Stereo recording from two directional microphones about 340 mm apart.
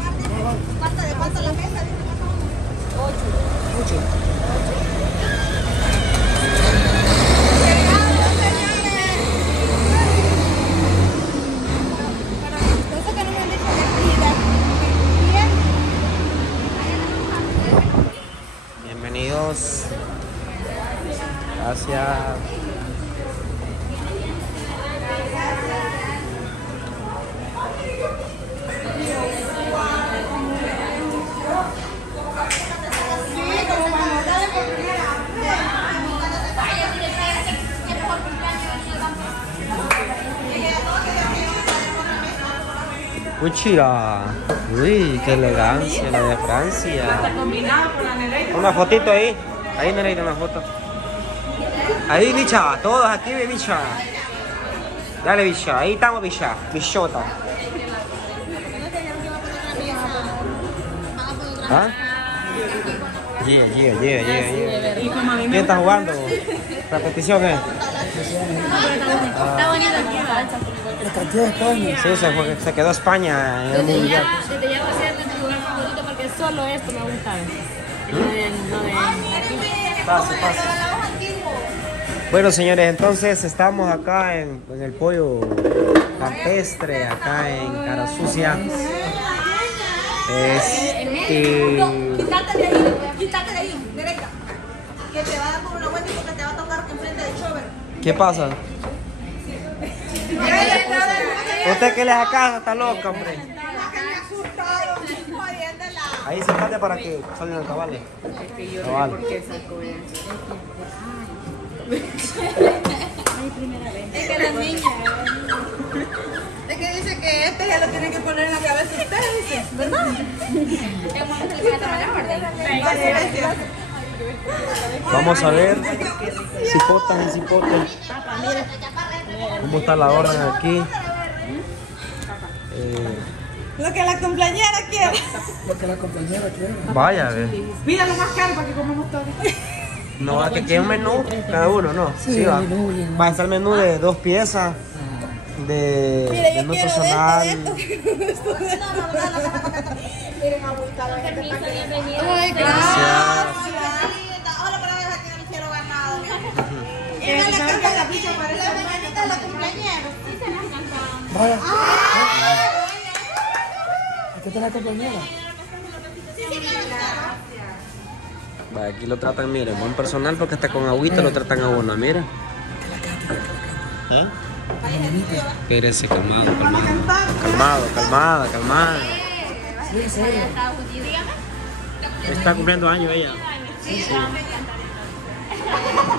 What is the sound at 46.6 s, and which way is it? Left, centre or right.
Chatter, centre.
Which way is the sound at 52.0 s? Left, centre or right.
Centre.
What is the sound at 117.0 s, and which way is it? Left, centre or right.
A woman's voice, right.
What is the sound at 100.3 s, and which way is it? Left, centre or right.
Speech, centre.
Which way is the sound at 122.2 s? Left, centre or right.
Centre.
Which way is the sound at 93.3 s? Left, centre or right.
Centre.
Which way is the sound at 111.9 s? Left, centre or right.
Centre.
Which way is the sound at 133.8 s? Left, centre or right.
Centre.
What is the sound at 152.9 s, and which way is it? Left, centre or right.
Music, centre.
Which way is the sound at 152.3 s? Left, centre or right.
Centre.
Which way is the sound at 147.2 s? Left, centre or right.
Centre.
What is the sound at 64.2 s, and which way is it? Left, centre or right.
Speech, centre.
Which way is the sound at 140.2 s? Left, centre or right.
Centre.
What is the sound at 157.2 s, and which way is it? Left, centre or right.
Speech, right.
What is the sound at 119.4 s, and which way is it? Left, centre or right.
Speech, centre.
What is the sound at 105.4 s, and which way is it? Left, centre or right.
Speech, centre.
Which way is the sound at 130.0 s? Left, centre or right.
Centre.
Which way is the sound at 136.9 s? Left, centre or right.
Centre.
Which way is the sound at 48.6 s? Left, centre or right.
Centre.